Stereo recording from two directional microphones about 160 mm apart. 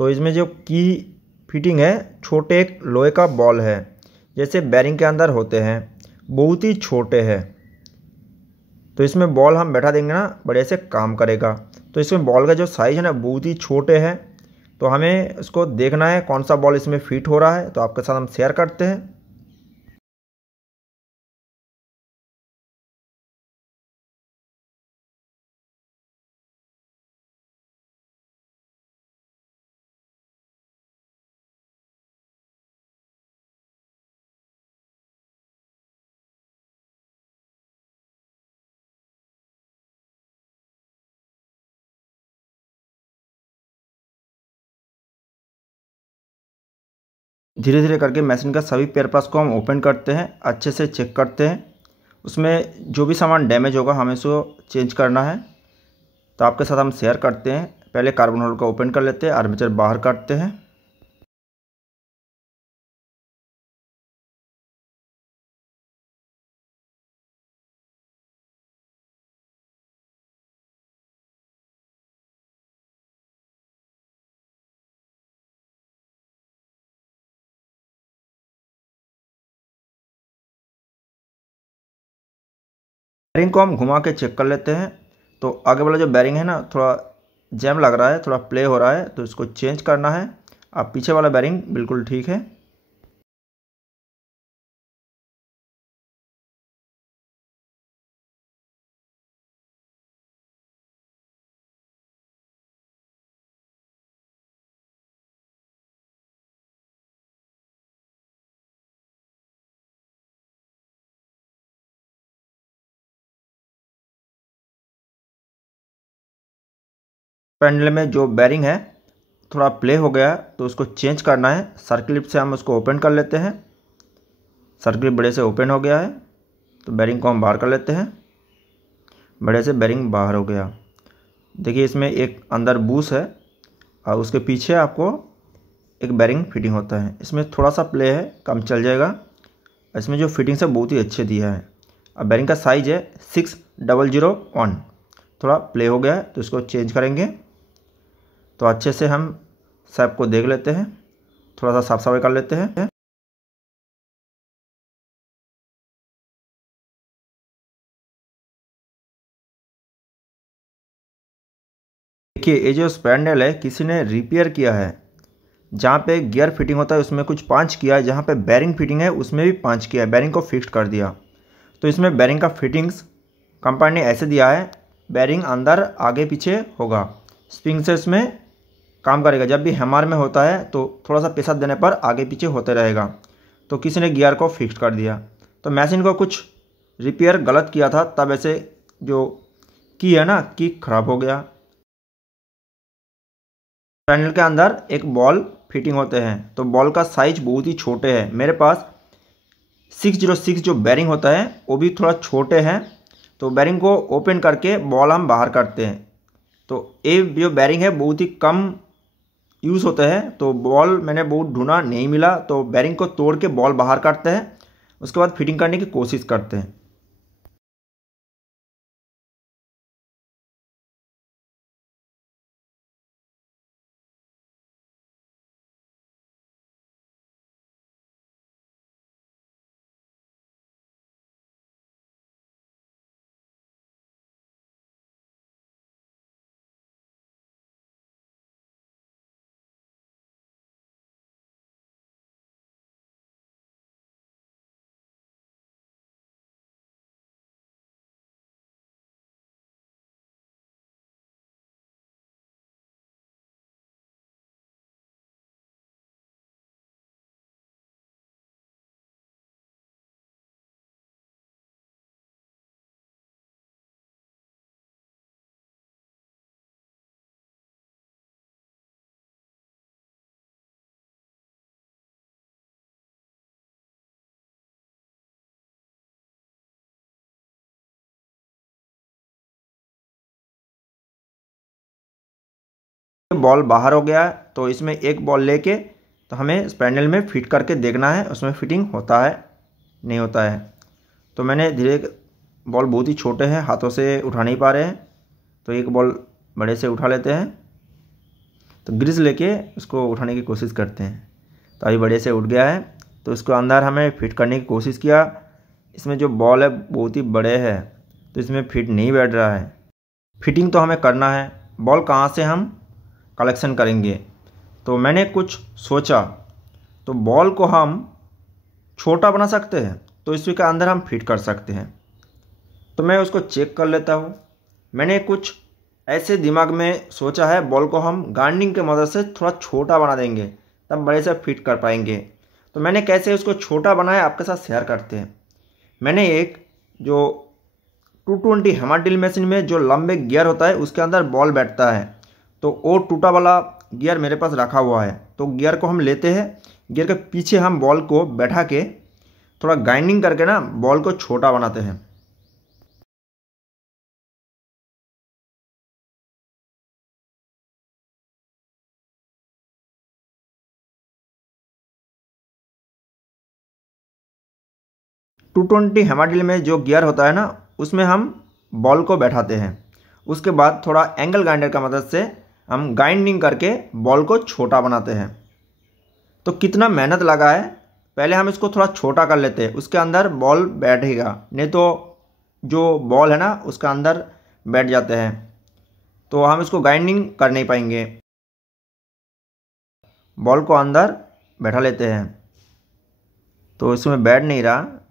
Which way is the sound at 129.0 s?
5° right (ahead or behind).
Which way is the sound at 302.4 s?
10° right (ahead or behind).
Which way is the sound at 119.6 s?
Centre (ahead or behind).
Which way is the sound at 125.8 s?
15° right (ahead or behind).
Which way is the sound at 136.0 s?
15° right (ahead or behind).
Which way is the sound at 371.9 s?
5° right (ahead or behind).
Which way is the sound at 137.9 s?
15° right (ahead or behind).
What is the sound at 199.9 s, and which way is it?
Speech, 5° right (ahead or behind).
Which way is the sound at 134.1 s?
15° right (ahead or behind).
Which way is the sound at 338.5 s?
5° right (ahead or behind).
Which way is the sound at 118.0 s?
10° right (ahead or behind).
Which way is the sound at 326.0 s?
5° right (ahead or behind).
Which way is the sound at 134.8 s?
5° right (ahead or behind).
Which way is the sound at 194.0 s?
Centre (ahead or behind).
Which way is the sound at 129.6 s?
10° right (ahead or behind).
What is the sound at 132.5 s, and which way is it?
Speech, centre (ahead or behind).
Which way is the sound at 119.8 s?
10° right (ahead or behind).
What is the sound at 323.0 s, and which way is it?
Speech, 5° right (ahead or behind).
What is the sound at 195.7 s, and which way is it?
Speech, 5° right (ahead or behind).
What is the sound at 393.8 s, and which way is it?
Speech, 10° right (ahead or behind).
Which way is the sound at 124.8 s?
10° right (ahead or behind).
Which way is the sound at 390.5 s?
10° right (ahead or behind).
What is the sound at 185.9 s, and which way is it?
Speech, 5° right (ahead or behind).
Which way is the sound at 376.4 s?
5° right (ahead or behind).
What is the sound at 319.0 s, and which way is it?
Speech, 5° right (ahead or behind).